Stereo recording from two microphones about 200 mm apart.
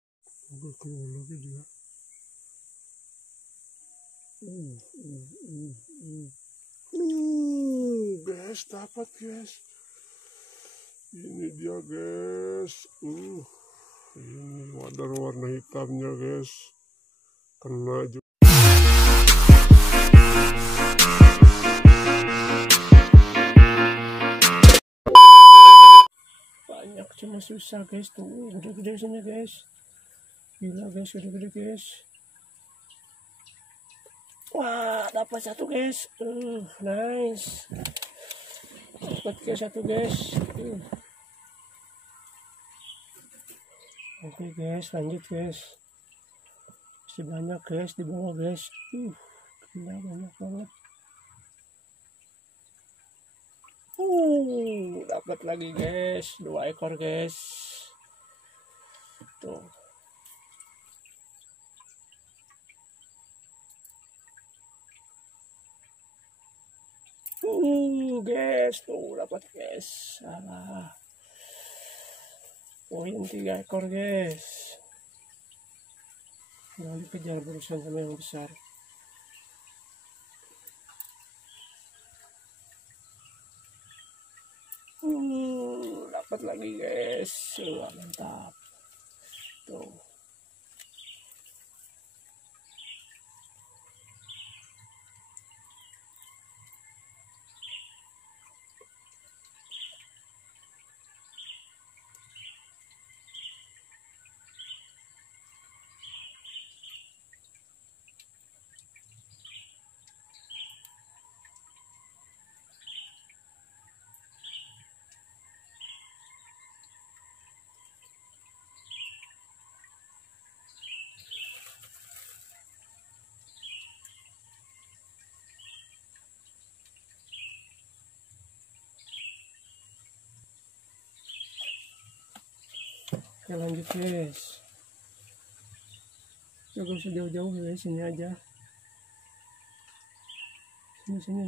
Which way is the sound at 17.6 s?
5° left (ahead or behind).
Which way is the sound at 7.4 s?
25° left (ahead or behind).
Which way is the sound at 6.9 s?
40° left (ahead or behind).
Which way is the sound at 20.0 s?
Centre (ahead or behind).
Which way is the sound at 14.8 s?
10° left (ahead or behind).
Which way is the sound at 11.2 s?
15° left (ahead or behind).